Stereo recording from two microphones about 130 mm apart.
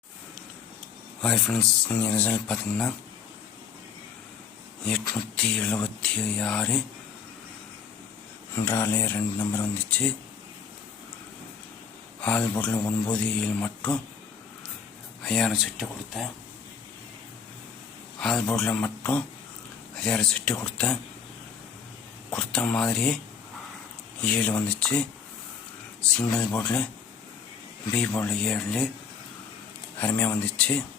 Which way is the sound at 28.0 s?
5° left (ahead or behind).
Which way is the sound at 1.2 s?
5° left (ahead or behind).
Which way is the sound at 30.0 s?
15° left (ahead or behind).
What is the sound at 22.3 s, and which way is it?
Speech, 5° left (ahead or behind).